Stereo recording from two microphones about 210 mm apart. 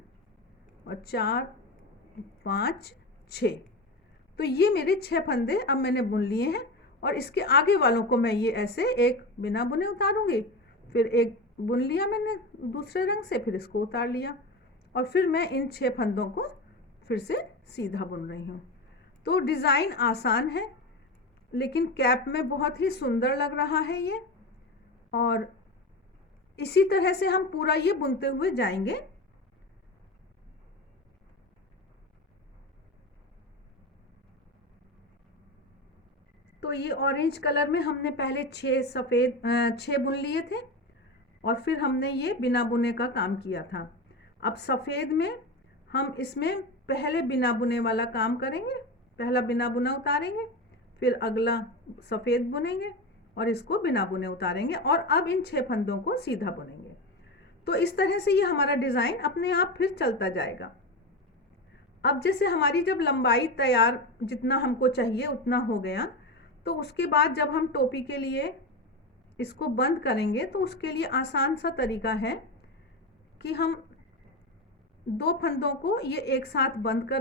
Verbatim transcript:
और चार पाँच छः, तो ये मेरे छः फंदे अब मैंने बुन लिए हैं। और इसके आगे वालों को मैं ये ऐसे एक बिना बुने उतारूंगी, फिर एक बुन लिया मैंने दूसरे रंग से, फिर इसको उतार लिया और फिर मैं इन छः फंदों को फिर से सीधा बुन रही हूँ। तो डिज़ाइन आसान है लेकिन कैप में बहुत ही सुंदर लग रहा है ये। और इसी तरह से हम पूरा ये बुनते हुए जाएंगे। तो ये ऑरेंज कलर में हमने पहले छः सफ़ेद छः बुन लिए थे और फिर हमने ये बिना बुने का काम किया था। अब सफ़ेद में हम इसमें पहले बिना बुने वाला काम करेंगे, पहला बिना बुना उतारेंगे, फिर अगला सफ़ेद बुनेंगे और इसको बिना बुने उतारेंगे और अब इन छः फंदों को सीधा बुनेंगे। तो इस तरह से ये हमारा डिज़ाइन अपने आप फिर चलता जाएगा। अब जैसे हमारी जब लंबाई तैयार जितना हमको चाहिए उतना हो गया, तो उसके बाद जब हम टोपी के लिए इसको बंद करेंगे तो उसके लिए आसान सा तरीका है कि हम दो फंदों को ये एक साथ बंद कर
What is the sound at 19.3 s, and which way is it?
Speech, 50° left (ahead or behind).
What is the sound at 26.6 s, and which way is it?
Speech, 50° left (ahead or behind).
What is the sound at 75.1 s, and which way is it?
A woman's voice, 50° left (ahead or behind).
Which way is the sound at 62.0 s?
50° left (ahead or behind).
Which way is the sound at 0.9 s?
50° left (ahead or behind).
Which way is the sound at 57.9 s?
50° left (ahead or behind).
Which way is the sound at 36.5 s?
55° left (ahead or behind).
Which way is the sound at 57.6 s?
50° left (ahead or behind).